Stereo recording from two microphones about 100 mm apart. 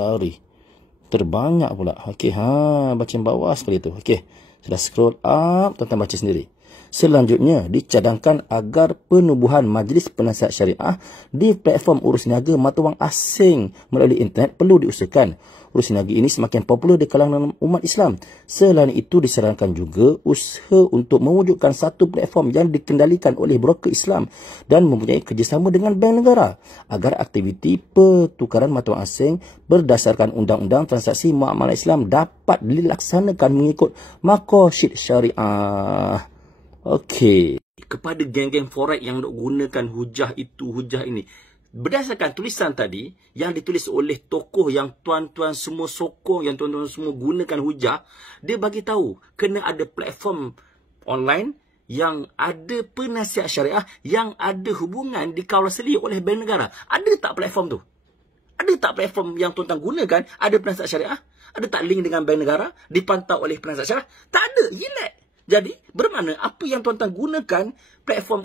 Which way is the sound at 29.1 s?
50° left (ahead or behind).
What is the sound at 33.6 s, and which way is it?
Speech, 15° left (ahead or behind).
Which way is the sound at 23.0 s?
45° left (ahead or behind).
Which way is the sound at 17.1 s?
30° left (ahead or behind).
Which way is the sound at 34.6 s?
45° left (ahead or behind).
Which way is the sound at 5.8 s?
25° left (ahead or behind).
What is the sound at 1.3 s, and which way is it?
Speech, 50° left (ahead or behind).